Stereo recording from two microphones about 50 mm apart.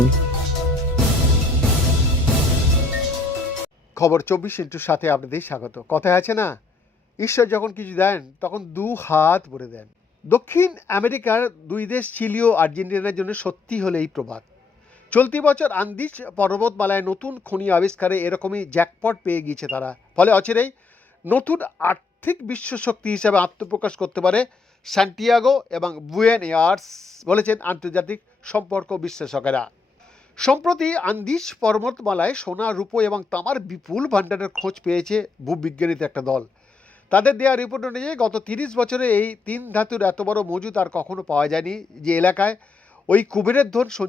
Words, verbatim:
খবর চব্বিশ ইন্টুর সাথে আপনাদের স্বাগত। কথায় আছে না, ঈশ্বর যখন কিছু দেন তখন দু হাত ভরে দেন। দক্ষিণ আমেরিকার দুই দেশ চিলি ও আর্জেন্টিনার জন্য সত্যি হলে এই প্রভাত। চলতি বছর আন্দিজ পর্বতমালায় নতুন খনি আবিষ্কারে এরকমই জ্যাকপট পেয়ে গিয়েছে তারা। ফলে অচিরেই নতুন আর্থিক বিশ্বশক্তি হিসাবে আত্মপ্রকাশ করতে পারে সান্টিয়াগো এবং বুয়েনোস আয়ার্স, বলেছেন আন্তর্জাতিক সম্পর্ক বিশ্লেষকেরা। সম্প্রতি আন্দিজ পর্বতমালায় সোনা, রূপো এবং তামার বিপুল ভাণ্ডারের খোঁজ পেয়েছে ভূবিজ্ঞানীদের একটা দল। তাদের দেওয়া রিপোর্ট অনুযায়ী গত তিরিশ বছরে এই তিন ধাতুর এত বড় মজুদ আর কখনো পাওয়া যায়নি যে এলাকায় ওই কুবেরের ধন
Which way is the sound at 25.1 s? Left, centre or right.
Centre.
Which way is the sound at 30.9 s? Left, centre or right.
Left.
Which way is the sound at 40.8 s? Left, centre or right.
Left.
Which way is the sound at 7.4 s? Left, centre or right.
Left.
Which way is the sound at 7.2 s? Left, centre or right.
Left.